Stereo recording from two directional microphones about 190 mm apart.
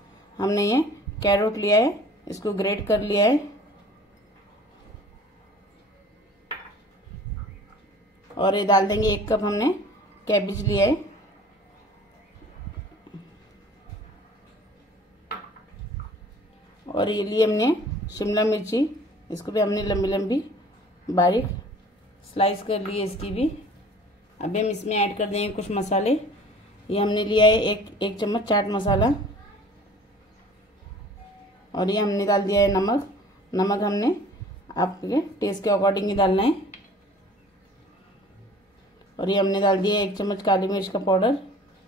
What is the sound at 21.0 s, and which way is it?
A woman's voice, 20° left (ahead or behind).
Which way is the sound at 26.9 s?
25° left (ahead or behind).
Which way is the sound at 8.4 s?
20° left (ahead or behind).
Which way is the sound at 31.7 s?
20° left (ahead or behind).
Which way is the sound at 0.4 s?
15° left (ahead or behind).